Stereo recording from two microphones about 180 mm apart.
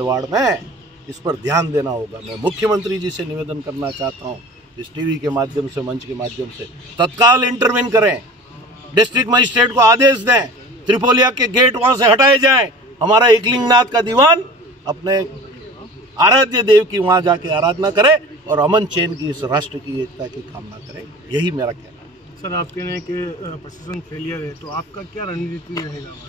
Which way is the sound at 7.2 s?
20° right (ahead or behind).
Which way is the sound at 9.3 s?
20° right (ahead or behind).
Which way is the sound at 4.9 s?
20° right (ahead or behind).